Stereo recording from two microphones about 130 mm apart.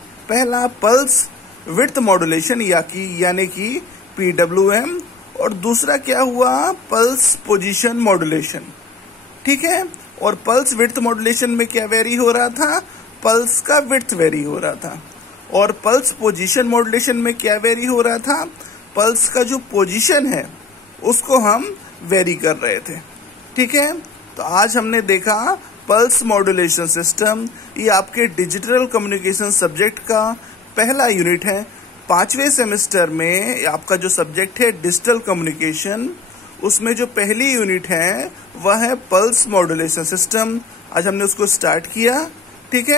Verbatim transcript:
पहला pulse width modulation या कि यानी कि पी डब्ल्यू एम, और दूसरा क्या हुआ पल्स पोजीशन मॉड्यूलेशन। ठीक है, और पल्स विड्थ मॉड्यूलेशन में क्या वेरी हो रहा था, पल्स का विड्थ वेरी हो रहा था, और पल्स पोजीशन मॉड्यूलेशन में क्या वेरी हो रहा था, पल्स का जो पोजीशन है उसको हम वेरी कर रहे थे। ठीक है, तो आज हमने देखा पल्स मॉड्यूलेशन सिस्टम, ये आपके डिजिटल कम्युनिकेशन सब्जेक्ट का पहला यूनिट है। पांचवें सेमेस्टर में आपका जो सब्जेक्ट है डिजिटल कम्युनिकेशन, उसमें जो पहली यूनिट है वह है पल्स मॉड्यूलेशन सिस्टम। आज हमने उसको स्टार्ट किया। ठीक है।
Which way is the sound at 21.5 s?
25° left (ahead or behind).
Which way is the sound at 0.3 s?
25° left (ahead or behind).